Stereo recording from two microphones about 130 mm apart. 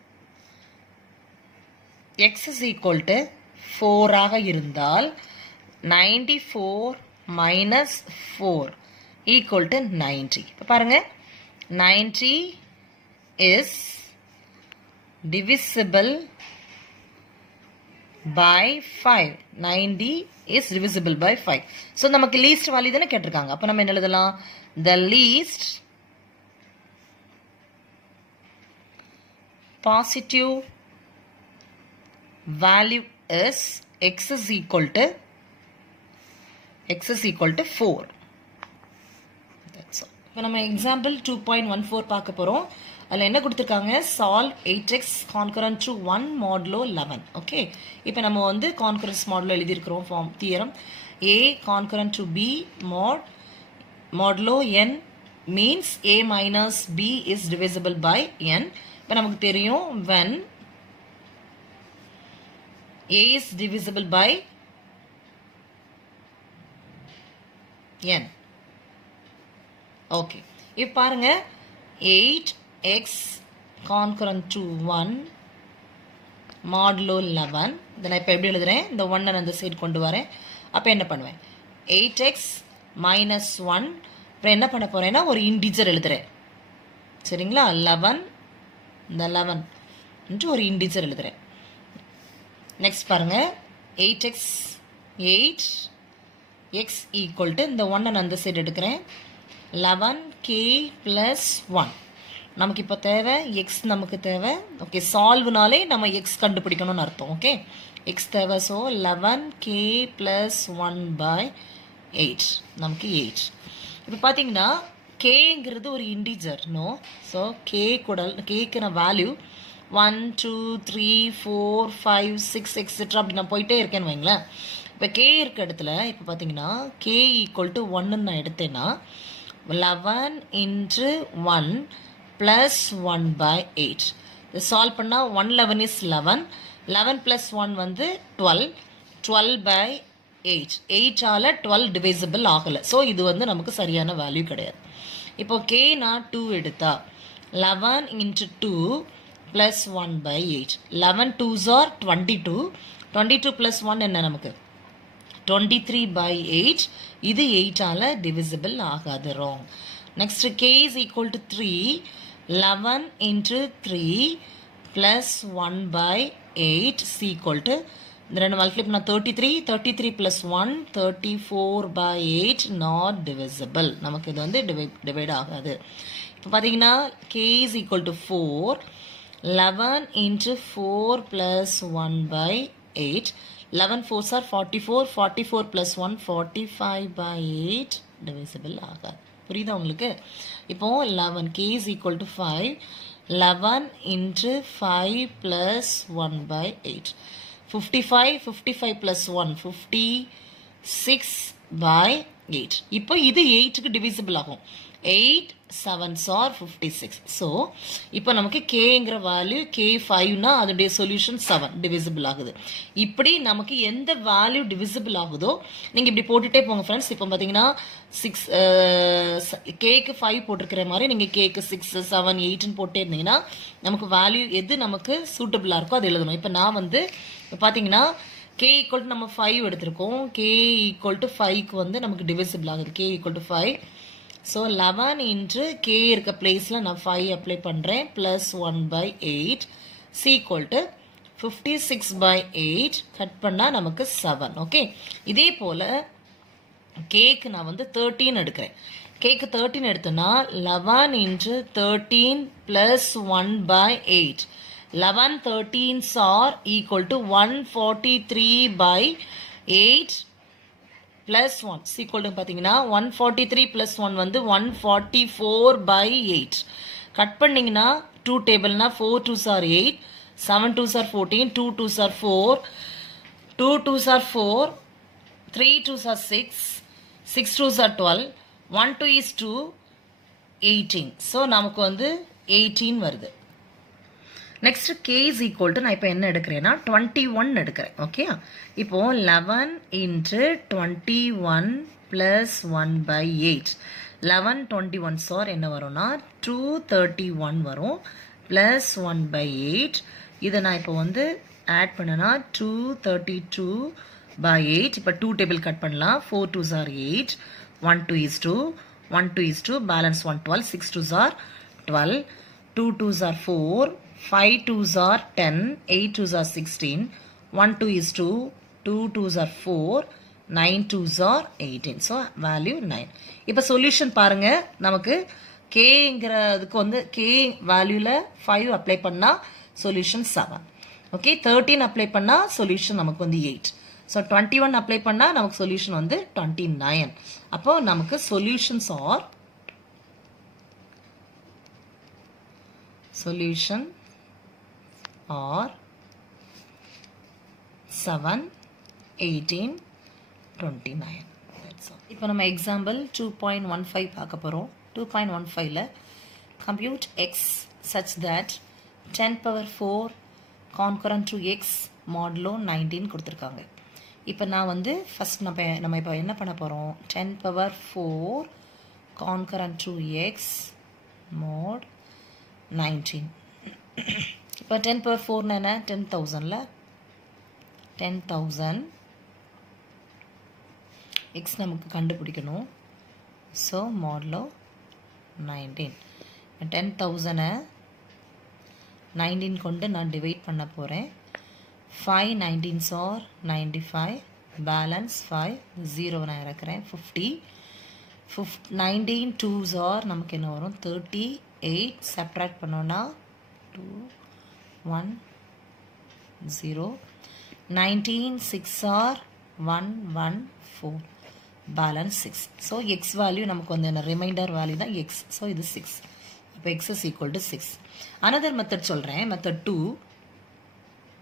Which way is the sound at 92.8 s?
60° left (ahead or behind).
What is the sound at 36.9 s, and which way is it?
Speech, 45° left (ahead or behind).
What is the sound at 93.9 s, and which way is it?
A woman's voice, 65° left (ahead or behind).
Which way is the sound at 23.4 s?
35° left (ahead or behind).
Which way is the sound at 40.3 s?
60° left (ahead or behind).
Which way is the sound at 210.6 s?
60° left (ahead or behind).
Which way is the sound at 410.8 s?
45° left (ahead or behind).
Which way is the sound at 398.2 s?
50° left (ahead or behind).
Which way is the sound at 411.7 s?
55° left (ahead or behind).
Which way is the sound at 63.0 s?
60° left (ahead or behind).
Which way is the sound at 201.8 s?
60° left (ahead or behind).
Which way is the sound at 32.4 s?
40° left (ahead or behind).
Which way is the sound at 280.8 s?
50° left (ahead or behind).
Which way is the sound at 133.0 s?
55° left (ahead or behind).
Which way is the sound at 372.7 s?
50° left (ahead or behind).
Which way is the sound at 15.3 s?
40° left (ahead or behind).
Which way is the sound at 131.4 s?
55° left (ahead or behind).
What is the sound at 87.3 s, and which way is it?
A woman's voice, 65° left (ahead or behind).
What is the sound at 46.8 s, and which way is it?
Speech, 60° left (ahead or behind).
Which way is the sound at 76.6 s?
60° left (ahead or behind).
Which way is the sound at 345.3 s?
45° left (ahead or behind).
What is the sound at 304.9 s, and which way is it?
Speech, 50° left (ahead or behind).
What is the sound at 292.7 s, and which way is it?
Speech, 50° left (ahead or behind).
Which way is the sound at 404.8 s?
50° left (ahead or behind).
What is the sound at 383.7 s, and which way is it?
Speech, 45° left (ahead or behind).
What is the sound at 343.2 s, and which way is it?
A woman's voice, 50° left (ahead or behind).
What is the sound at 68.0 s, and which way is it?
Speech, 60° left (ahead or behind).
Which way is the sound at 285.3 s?
55° left (ahead or behind).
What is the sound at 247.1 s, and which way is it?
Speech, 60° left (ahead or behind).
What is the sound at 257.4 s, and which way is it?
Speech, 50° left (ahead or behind).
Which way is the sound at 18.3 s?
35° left (ahead or behind).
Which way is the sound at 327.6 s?
60° left (ahead or behind).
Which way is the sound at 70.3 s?
65° left (ahead or behind).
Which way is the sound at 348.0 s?
45° left (ahead or behind).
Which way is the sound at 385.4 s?
50° left (ahead or behind).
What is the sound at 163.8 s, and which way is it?
A woman's voice, 60° left (ahead or behind).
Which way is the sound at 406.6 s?
50° left (ahead or behind).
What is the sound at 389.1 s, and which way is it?
Speech, 50° left (ahead or behind).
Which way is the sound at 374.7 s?
50° left (ahead or behind).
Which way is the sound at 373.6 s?
50° left (ahead or behind).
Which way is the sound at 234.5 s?
60° left (ahead or behind).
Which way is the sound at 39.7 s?
45° left (ahead or behind).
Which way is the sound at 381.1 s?
50° left (ahead or behind).